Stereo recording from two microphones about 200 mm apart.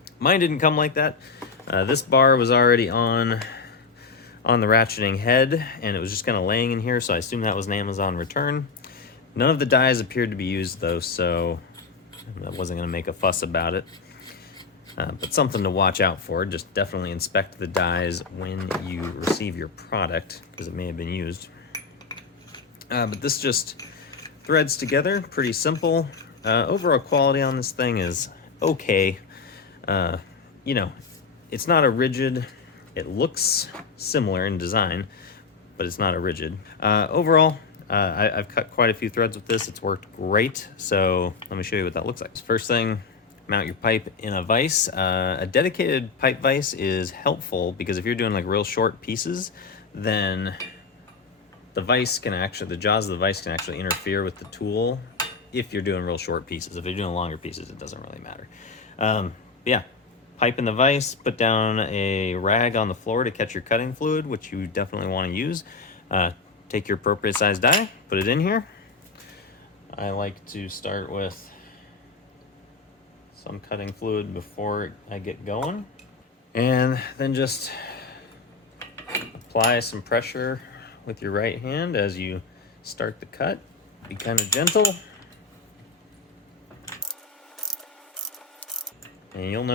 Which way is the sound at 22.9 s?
50° left (ahead or behind).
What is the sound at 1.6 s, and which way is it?
Speech, 55° left (ahead or behind).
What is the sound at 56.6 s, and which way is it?
Speech, 35° left (ahead or behind).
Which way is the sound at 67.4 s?
45° left (ahead or behind).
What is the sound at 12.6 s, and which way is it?
Speech, 45° left (ahead or behind).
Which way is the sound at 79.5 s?
55° left (ahead or behind).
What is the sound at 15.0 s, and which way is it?
Speech, 55° left (ahead or behind).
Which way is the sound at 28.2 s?
40° left (ahead or behind).